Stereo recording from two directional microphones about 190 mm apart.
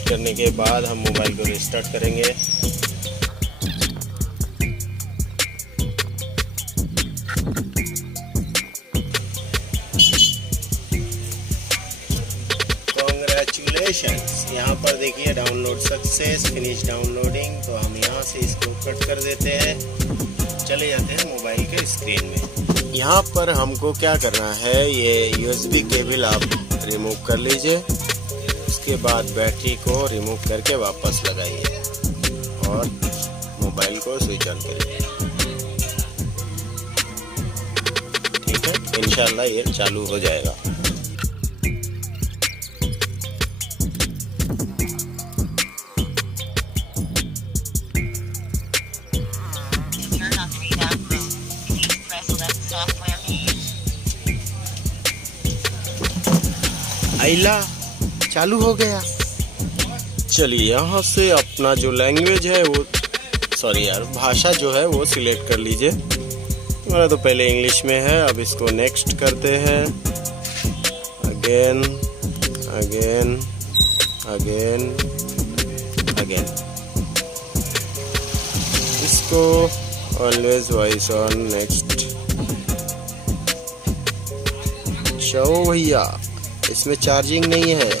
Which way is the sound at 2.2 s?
Centre (ahead or behind).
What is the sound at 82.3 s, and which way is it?
Music, centre (ahead or behind).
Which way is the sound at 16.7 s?
50° right (ahead or behind).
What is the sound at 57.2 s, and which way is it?
Speech, 45° right (ahead or behind).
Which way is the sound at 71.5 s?
30° right (ahead or behind).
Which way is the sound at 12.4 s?
Centre (ahead or behind).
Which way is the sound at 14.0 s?
50° right (ahead or behind).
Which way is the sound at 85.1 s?
30° right (ahead or behind).